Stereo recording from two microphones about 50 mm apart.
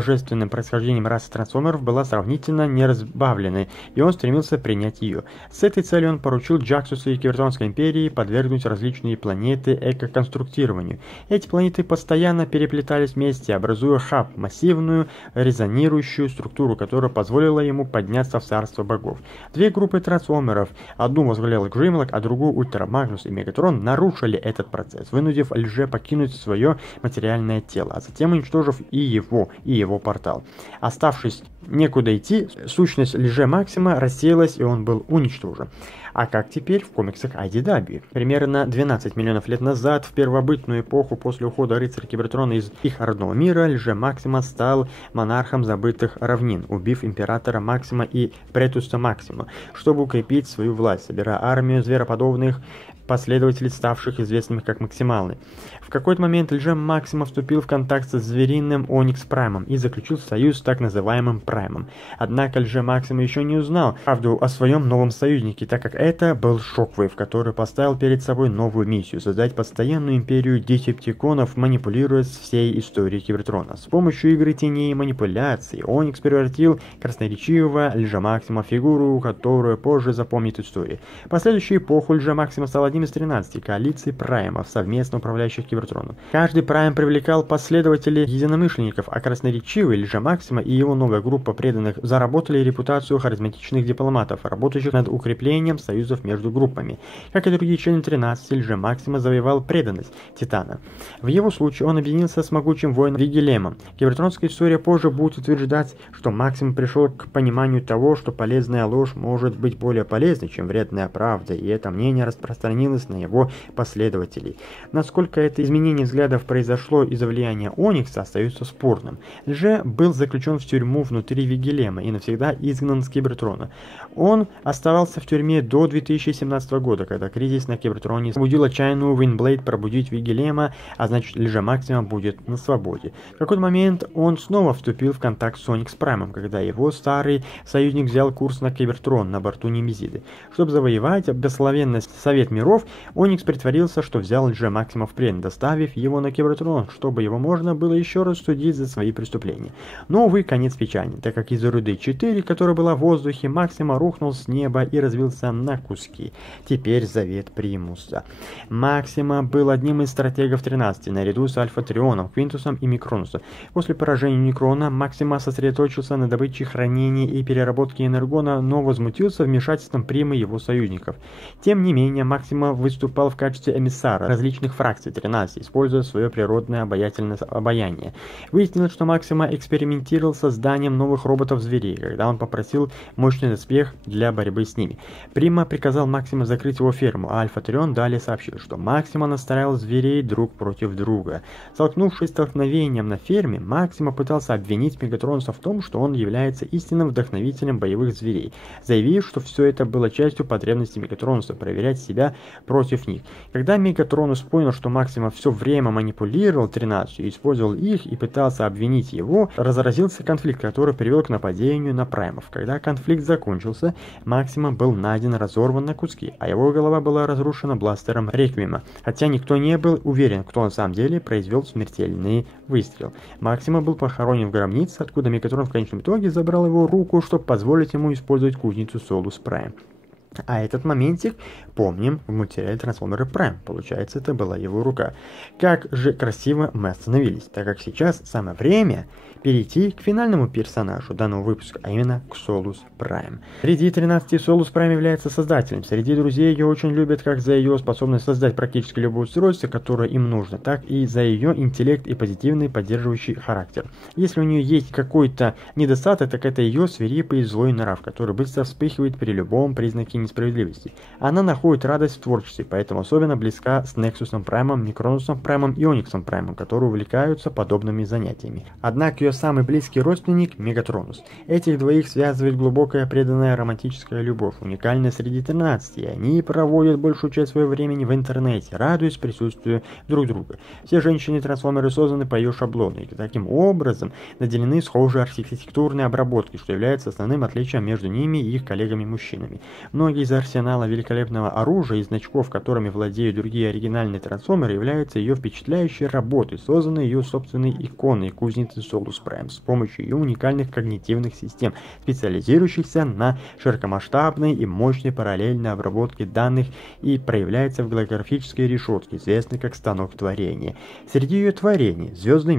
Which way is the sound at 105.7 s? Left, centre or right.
Centre.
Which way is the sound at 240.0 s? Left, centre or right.
Centre.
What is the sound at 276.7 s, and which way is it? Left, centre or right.
Speech, right.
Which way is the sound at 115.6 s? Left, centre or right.
Left.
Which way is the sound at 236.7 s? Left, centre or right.
Left.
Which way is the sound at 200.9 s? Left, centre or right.
Centre.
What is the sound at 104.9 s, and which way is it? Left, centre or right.
Speech, left.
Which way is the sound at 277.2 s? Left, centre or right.
Centre.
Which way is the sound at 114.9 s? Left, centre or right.
Left.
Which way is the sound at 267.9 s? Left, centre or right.
Centre.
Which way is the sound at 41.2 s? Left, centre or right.
Centre.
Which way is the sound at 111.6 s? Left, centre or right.
Centre.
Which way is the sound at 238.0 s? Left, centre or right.
Centre.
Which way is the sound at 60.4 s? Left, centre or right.
Centre.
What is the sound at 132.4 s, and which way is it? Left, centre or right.
Speech, centre.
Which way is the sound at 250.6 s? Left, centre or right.
Left.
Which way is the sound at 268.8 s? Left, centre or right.
Centre.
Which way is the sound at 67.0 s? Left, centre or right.
Centre.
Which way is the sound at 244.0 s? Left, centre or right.
Left.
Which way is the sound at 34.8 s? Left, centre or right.
Right.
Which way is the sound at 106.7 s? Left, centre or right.
Left.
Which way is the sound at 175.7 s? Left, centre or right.
Centre.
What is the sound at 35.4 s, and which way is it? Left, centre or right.
Speech, centre.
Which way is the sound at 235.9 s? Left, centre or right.
Centre.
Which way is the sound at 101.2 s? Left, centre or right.
Centre.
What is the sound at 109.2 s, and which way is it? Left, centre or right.
Speech, centre.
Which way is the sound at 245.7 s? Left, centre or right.
Left.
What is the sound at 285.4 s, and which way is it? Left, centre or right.
Speech, centre.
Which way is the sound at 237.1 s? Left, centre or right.
Centre.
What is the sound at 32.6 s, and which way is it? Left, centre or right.
Speech, centre.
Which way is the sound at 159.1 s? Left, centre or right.
Centre.